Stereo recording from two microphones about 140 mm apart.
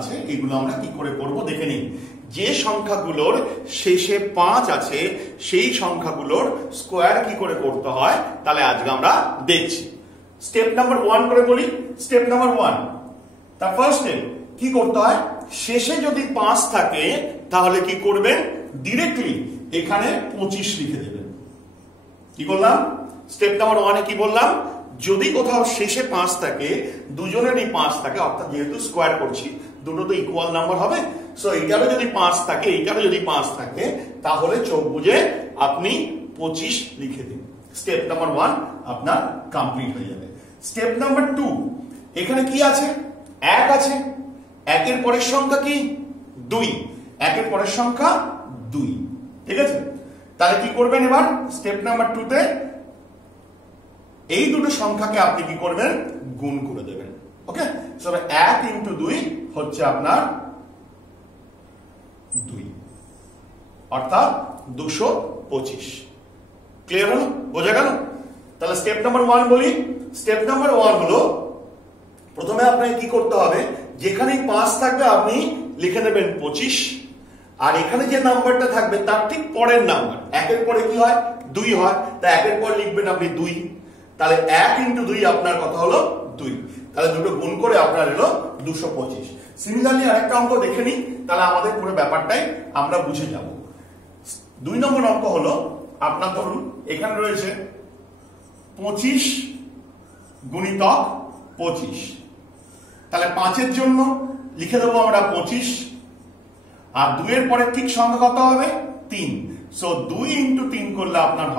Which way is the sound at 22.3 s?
Centre (ahead or behind).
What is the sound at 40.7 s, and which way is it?
A man's voice, centre (ahead or behind).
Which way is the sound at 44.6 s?
Centre (ahead or behind).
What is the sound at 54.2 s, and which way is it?
A woman's voice, centre (ahead or behind).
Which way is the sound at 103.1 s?
10° right (ahead or behind).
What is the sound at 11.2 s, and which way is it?
A man's voice, centre (ahead or behind).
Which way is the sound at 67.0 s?
Centre (ahead or behind).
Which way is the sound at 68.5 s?
Centre (ahead or behind).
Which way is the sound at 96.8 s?
10° right (ahead or behind).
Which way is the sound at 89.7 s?
25° right (ahead or behind).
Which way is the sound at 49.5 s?
5° right (ahead or behind).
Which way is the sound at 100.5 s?
10° right (ahead or behind).